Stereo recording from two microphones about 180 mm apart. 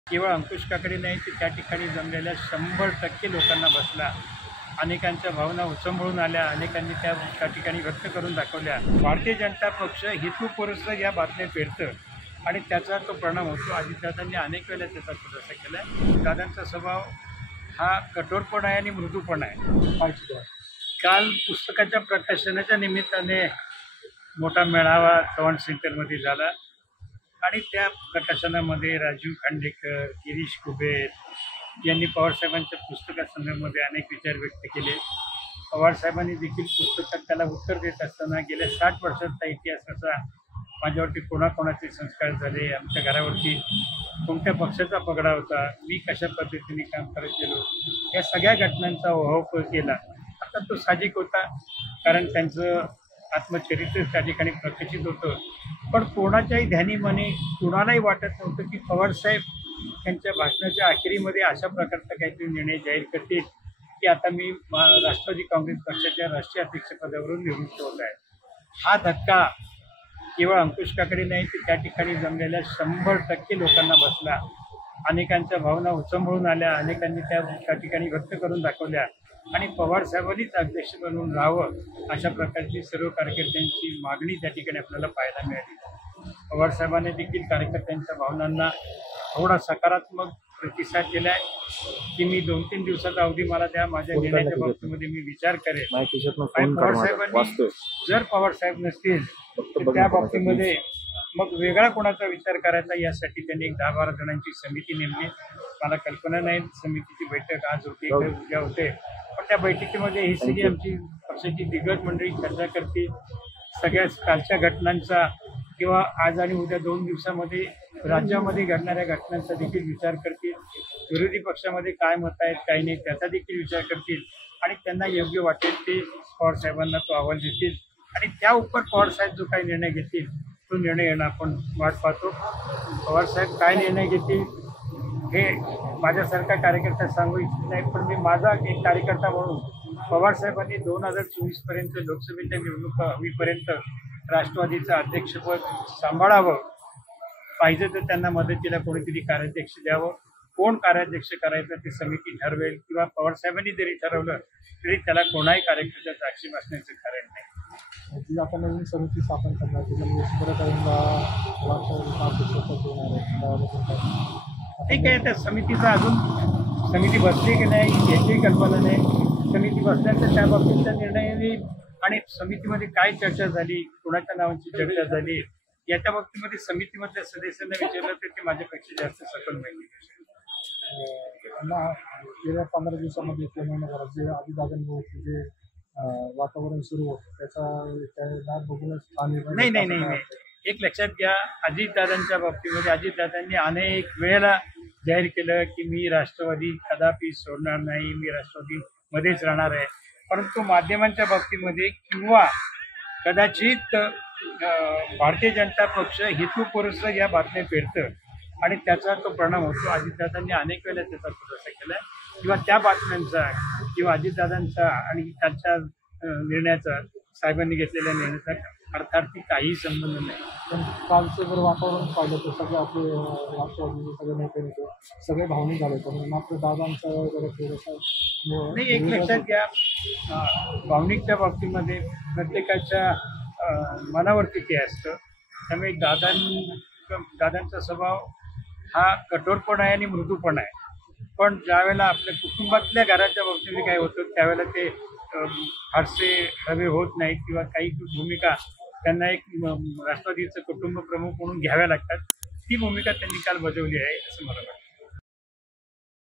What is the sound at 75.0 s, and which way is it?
Speech, 10° left (ahead or behind).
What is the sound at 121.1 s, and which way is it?
Speech, 5° left (ahead or behind).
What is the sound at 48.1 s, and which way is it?
Speech, 5° left (ahead or behind).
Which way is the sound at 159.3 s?
25° left (ahead or behind).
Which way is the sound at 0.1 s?
10° left (ahead or behind).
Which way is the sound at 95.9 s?
30° right (ahead or behind).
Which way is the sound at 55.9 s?
10° left (ahead or behind).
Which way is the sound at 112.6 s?
10° left (ahead or behind).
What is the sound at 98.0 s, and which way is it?
A man's voice, 10° left (ahead or behind).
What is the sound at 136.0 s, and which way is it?
Speech, 5° left (ahead or behind).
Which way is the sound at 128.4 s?
10° left (ahead or behind).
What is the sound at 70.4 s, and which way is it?
Speech, 10° left (ahead or behind).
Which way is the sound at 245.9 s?
5° left (ahead or behind).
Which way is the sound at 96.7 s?
15° right (ahead or behind).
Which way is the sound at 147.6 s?
10° left (ahead or behind).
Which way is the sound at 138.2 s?
5° left (ahead or behind).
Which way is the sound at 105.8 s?
5° left (ahead or behind).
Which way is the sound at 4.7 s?
10° left (ahead or behind).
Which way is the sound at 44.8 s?
10° left (ahead or behind).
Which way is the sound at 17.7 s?
5° left (ahead or behind).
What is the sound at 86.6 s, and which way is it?
Speech, 5° left (ahead or behind).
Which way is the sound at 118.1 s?
10° left (ahead or behind).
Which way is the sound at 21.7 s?
5° left (ahead or behind).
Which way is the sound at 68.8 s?
10° left (ahead or behind).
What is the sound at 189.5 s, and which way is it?
A man's voice, 5° left (ahead or behind).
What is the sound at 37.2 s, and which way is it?
Speech, 10° left (ahead or behind).